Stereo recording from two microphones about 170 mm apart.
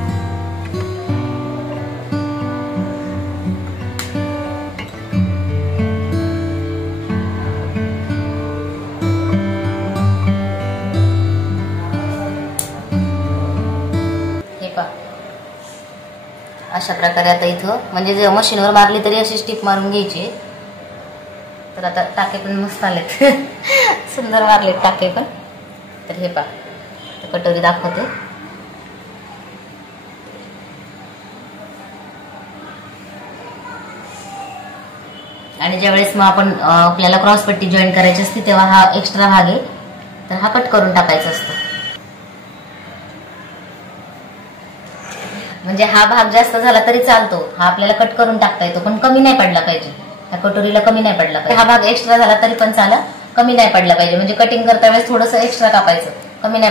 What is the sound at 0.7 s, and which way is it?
Music, centre (ahead or behind).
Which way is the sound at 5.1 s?
Centre (ahead or behind).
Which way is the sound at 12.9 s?
Centre (ahead or behind).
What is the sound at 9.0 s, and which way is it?
Music, centre (ahead or behind).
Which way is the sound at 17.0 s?
20° left (ahead or behind).